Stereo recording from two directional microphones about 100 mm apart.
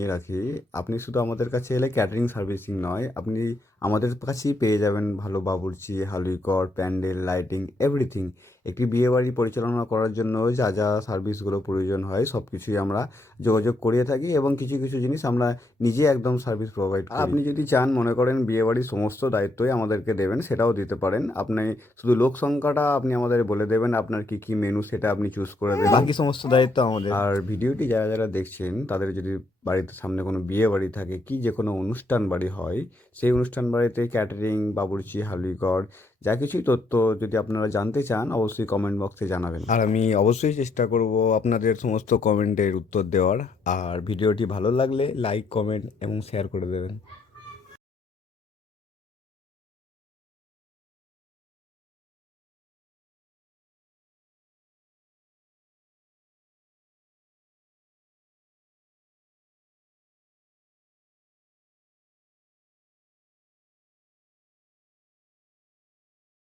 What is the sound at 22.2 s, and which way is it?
Speech, 15° left (ahead or behind).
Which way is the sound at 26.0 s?
50° left (ahead or behind).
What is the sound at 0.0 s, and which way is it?
Speech, 30° left (ahead or behind).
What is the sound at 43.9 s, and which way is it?
Speech, 60° left (ahead or behind).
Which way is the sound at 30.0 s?
15° left (ahead or behind).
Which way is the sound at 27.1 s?
20° left (ahead or behind).